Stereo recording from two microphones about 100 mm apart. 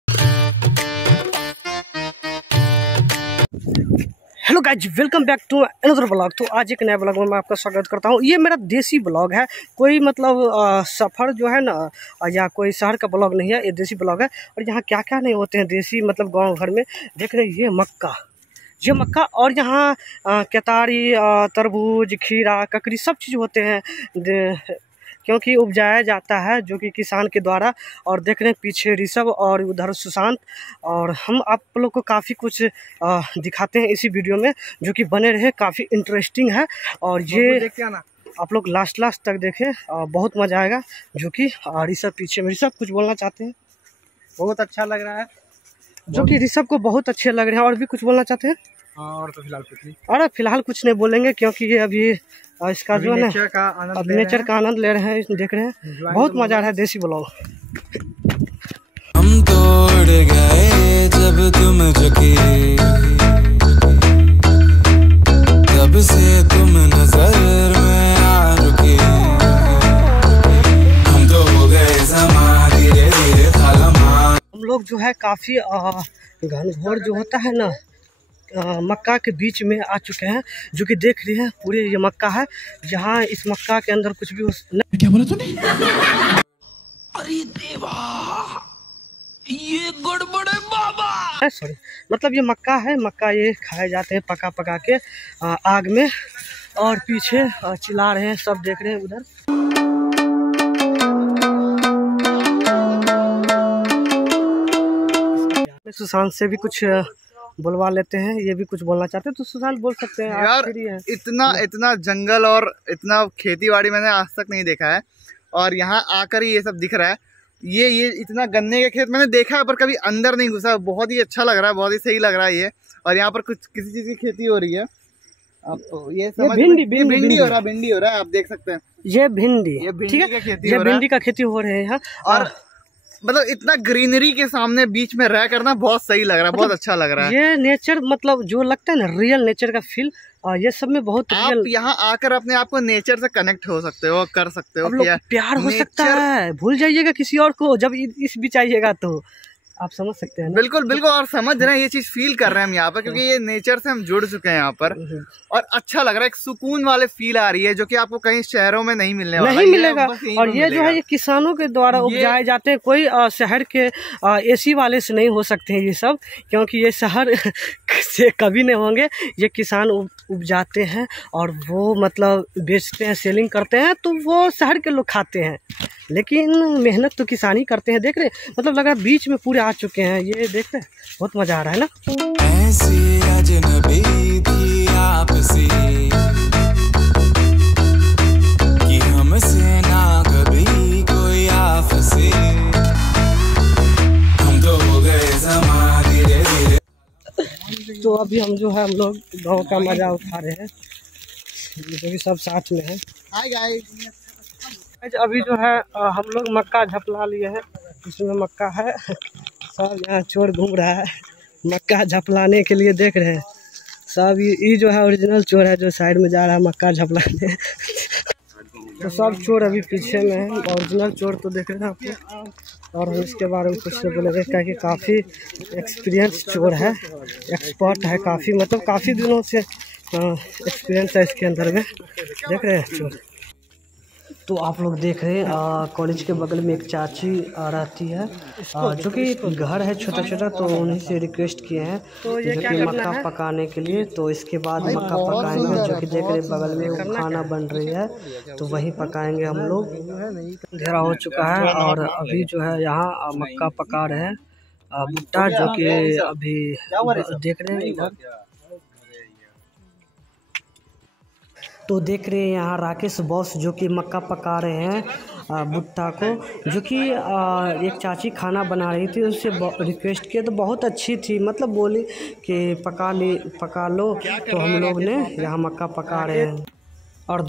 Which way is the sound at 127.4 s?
50° right (ahead or behind).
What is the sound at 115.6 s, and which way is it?
Speech, 45° left (ahead or behind).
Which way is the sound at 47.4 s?
15° right (ahead or behind).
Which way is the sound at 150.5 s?
20° left (ahead or behind).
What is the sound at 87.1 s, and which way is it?
A man's voice, centre (ahead or behind).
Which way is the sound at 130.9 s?
5° left (ahead or behind).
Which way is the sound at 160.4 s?
Centre (ahead or behind).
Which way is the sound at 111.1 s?
45° left (ahead or behind).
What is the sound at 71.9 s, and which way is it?
Music, centre (ahead or behind).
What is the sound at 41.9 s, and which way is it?
Speech, 30° left (ahead or behind).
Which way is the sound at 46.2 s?
30° left (ahead or behind).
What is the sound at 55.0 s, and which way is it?
Speech, 20° right (ahead or behind).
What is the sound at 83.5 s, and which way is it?
A man's voice, 5° left (ahead or behind).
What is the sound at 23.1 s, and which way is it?
Speech, 5° left (ahead or behind).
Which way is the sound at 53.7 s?
35° right (ahead or behind).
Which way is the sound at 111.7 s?
25° left (ahead or behind).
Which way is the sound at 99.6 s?
Centre (ahead or behind).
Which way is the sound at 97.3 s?
30° right (ahead or behind).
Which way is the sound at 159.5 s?
Centre (ahead or behind).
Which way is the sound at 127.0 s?
35° right (ahead or behind).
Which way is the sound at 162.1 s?
15° right (ahead or behind).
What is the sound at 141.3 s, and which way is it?
Speech, 45° left (ahead or behind).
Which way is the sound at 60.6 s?
Centre (ahead or behind).